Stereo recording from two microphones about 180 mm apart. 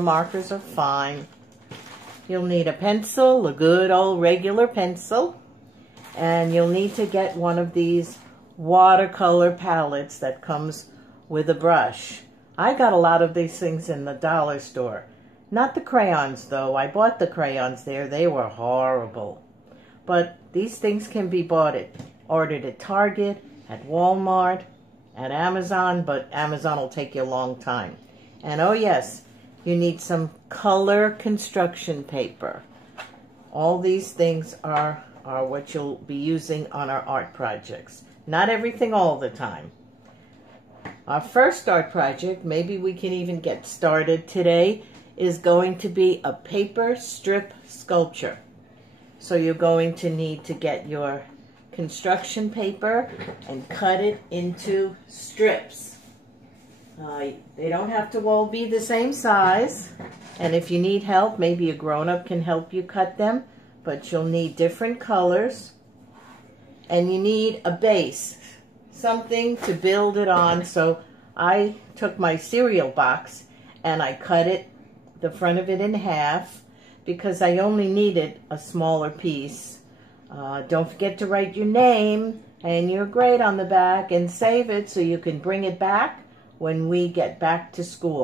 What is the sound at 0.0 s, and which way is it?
Speech, 15° right (ahead or behind).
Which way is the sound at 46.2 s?
30° right (ahead or behind).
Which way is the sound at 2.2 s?
10° right (ahead or behind).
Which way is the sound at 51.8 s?
30° right (ahead or behind).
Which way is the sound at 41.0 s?
25° right (ahead or behind).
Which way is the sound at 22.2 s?
5° right (ahead or behind).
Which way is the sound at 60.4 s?
Centre (ahead or behind).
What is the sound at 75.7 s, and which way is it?
Speech, 20° right (ahead or behind).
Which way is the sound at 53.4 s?
20° left (ahead or behind).